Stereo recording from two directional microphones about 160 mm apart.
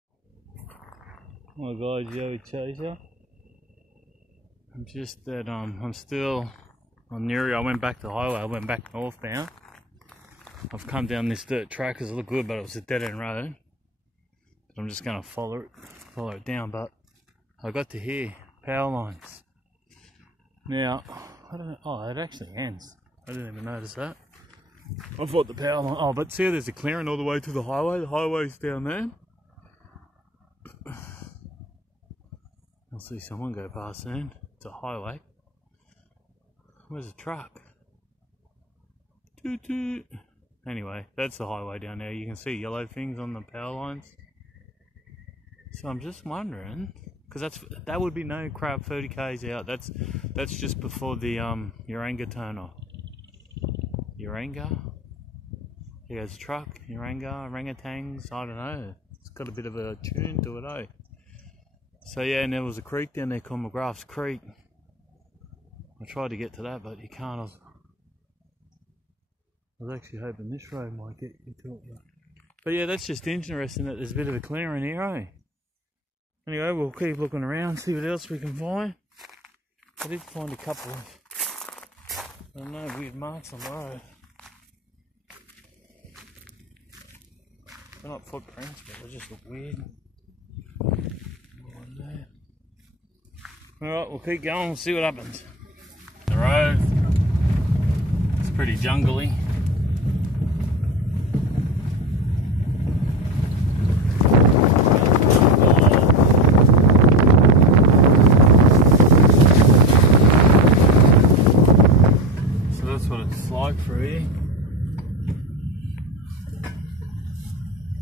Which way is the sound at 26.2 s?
10° right (ahead or behind).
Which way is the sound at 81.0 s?
Centre (ahead or behind).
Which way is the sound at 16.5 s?
15° left (ahead or behind).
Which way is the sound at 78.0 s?
5° right (ahead or behind).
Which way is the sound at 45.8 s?
5° left (ahead or behind).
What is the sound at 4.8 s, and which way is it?
Speech, centre (ahead or behind).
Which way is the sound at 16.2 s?
Centre (ahead or behind).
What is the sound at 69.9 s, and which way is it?
Speech, 15° right (ahead or behind).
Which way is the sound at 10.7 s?
5° right (ahead or behind).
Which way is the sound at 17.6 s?
5° right (ahead or behind).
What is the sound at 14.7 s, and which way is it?
Speech, 5° left (ahead or behind).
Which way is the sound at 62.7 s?
15° left (ahead or behind).